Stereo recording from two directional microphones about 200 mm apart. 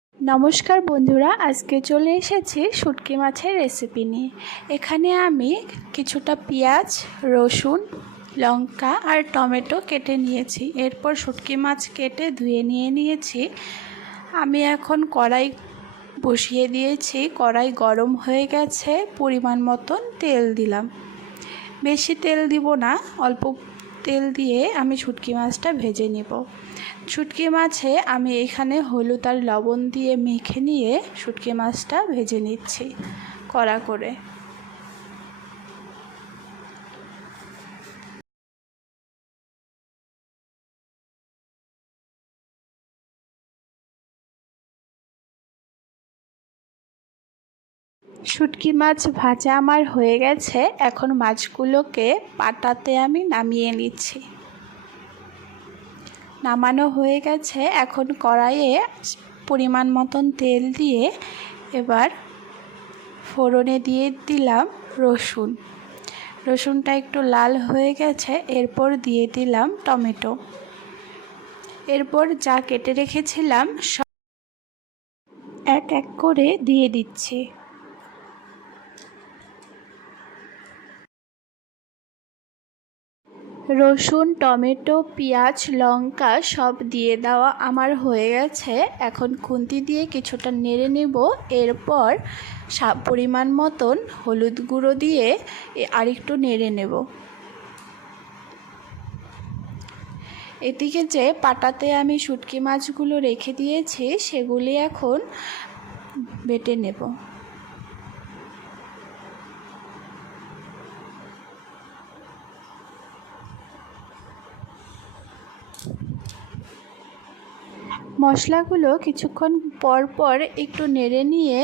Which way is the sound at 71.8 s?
55° right (ahead or behind).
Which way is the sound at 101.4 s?
50° right (ahead or behind).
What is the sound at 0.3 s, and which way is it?
A woman's voice, 55° right (ahead or behind).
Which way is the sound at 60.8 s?
50° right (ahead or behind).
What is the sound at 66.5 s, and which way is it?
Speech, 50° right (ahead or behind).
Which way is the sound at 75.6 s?
50° right (ahead or behind).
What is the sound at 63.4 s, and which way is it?
Speech, 55° right (ahead or behind).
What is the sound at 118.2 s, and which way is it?
Speech, 50° right (ahead or behind).